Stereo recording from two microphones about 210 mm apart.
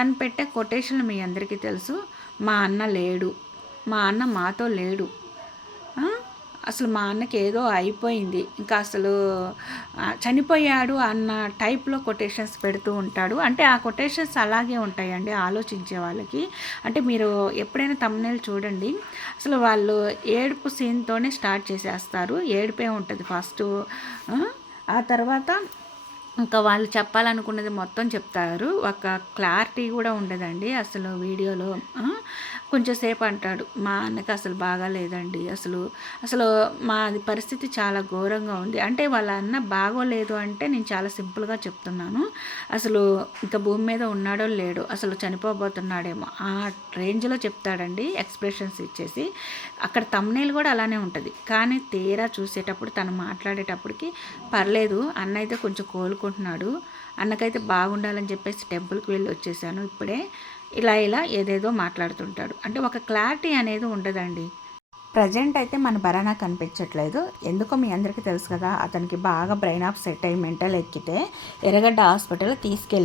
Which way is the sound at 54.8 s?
5° left (ahead or behind).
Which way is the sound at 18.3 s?
5° left (ahead or behind).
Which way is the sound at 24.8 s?
20° left (ahead or behind).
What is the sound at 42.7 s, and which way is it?
Speech, 5° left (ahead or behind).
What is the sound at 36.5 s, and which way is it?
Speech, 5° left (ahead or behind).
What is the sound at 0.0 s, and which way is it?
A woman's voice, 5° left (ahead or behind).